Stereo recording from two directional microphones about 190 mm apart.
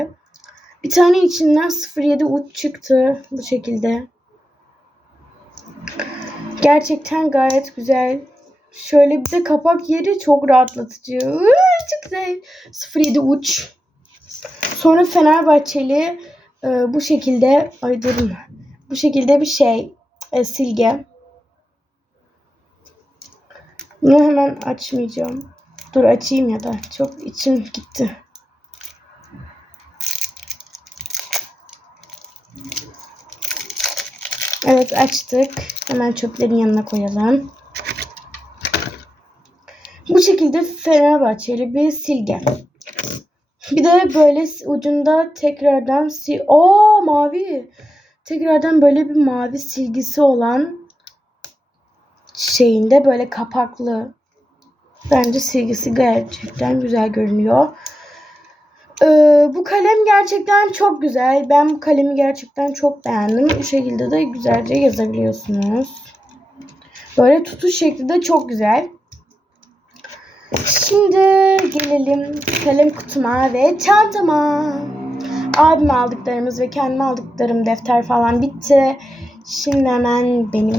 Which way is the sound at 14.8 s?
Centre (ahead or behind).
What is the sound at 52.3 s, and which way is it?
Speech, centre (ahead or behind).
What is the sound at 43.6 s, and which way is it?
Speech, 5° right (ahead or behind).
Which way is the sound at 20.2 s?
Centre (ahead or behind).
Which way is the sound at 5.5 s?
5° right (ahead or behind).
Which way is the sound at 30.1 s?
Centre (ahead or behind).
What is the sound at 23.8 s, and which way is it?
Speech, centre (ahead or behind).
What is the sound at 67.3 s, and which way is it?
A woman's voice, 5° left (ahead or behind).